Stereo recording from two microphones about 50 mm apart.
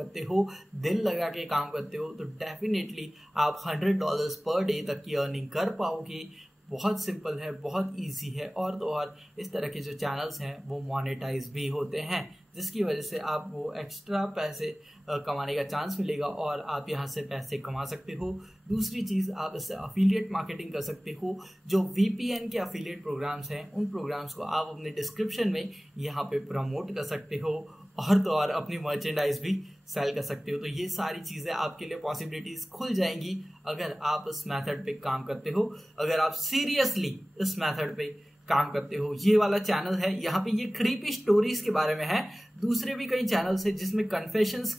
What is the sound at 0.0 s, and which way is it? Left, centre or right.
Speech, centre.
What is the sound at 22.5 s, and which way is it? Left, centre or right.
A man's voice, centre.